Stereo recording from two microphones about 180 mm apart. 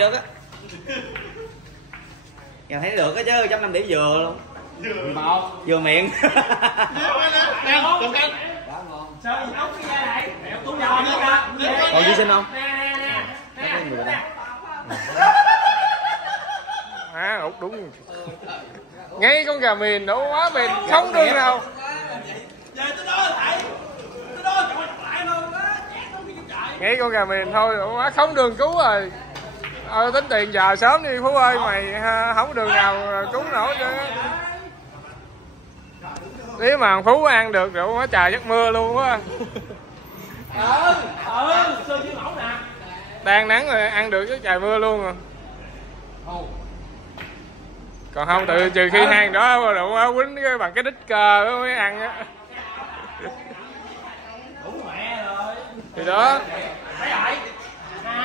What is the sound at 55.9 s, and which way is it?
A man's voice, 5° right (ahead or behind).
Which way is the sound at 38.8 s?
5° left (ahead or behind).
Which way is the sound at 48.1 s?
Centre (ahead or behind).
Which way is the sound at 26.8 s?
15° left (ahead or behind).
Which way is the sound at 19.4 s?
25° left (ahead or behind).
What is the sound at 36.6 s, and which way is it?
Speech, 10° left (ahead or behind).